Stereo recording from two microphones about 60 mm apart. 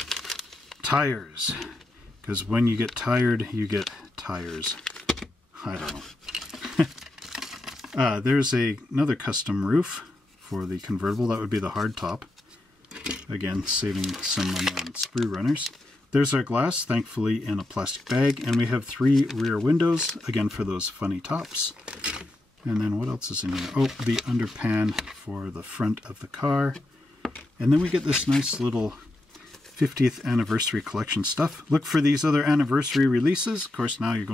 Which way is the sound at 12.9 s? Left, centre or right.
Centre.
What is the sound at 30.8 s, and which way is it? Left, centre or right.
Speech, centre.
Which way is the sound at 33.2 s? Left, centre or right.
Centre.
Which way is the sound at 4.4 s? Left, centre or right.
Centre.